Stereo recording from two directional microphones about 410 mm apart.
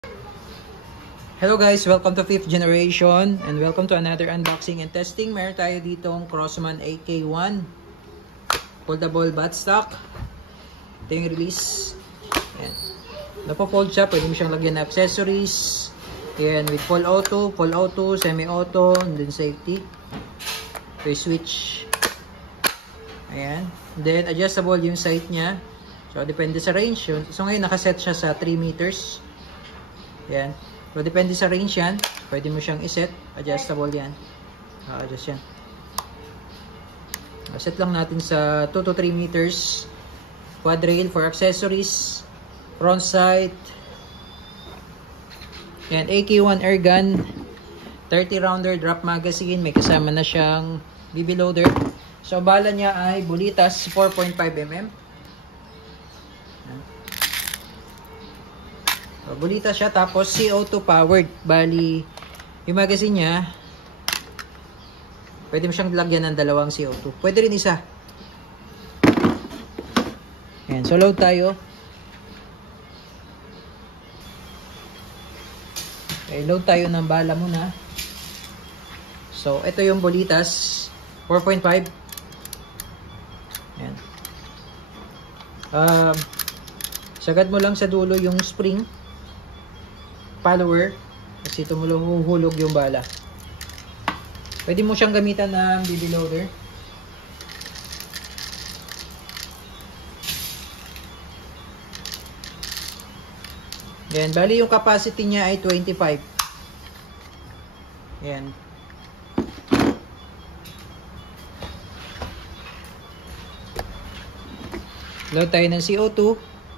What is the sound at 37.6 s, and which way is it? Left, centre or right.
Speech, centre.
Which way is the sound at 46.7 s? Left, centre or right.
Centre.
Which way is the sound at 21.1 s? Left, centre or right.
Centre.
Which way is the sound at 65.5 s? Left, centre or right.
Centre.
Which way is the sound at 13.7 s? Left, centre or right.
Centre.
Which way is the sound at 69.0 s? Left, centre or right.
Centre.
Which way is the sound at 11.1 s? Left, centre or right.
Centre.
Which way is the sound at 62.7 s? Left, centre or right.
Centre.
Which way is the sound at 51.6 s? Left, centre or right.
Centre.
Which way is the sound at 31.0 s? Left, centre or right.
Centre.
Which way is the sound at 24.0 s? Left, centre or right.
Centre.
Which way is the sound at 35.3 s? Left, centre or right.
Centre.